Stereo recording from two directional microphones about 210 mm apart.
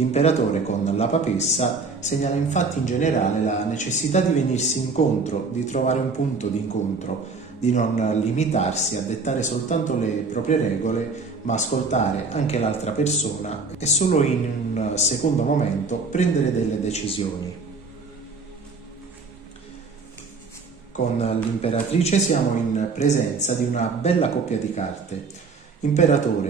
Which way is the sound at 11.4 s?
35° left (ahead or behind).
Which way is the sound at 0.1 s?
30° left (ahead or behind).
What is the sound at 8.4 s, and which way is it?
Speech, 30° left (ahead or behind).